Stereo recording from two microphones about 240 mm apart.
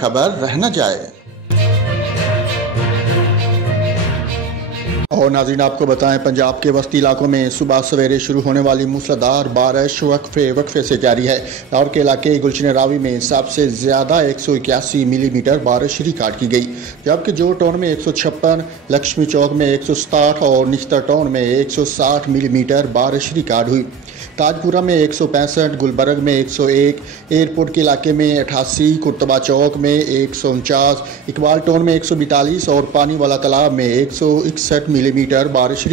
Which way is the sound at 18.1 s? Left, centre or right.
Right.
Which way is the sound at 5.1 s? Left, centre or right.
Right.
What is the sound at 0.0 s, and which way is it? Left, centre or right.
A man's voice, centre.